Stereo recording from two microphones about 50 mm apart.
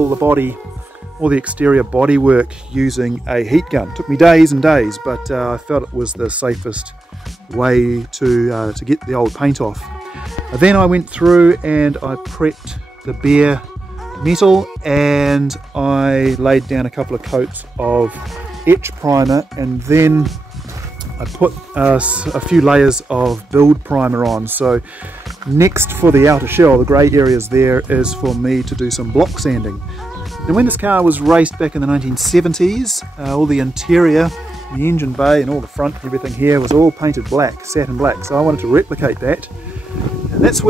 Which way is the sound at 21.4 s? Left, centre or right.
Right.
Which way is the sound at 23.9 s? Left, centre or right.
Right.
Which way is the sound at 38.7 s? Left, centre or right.
Right.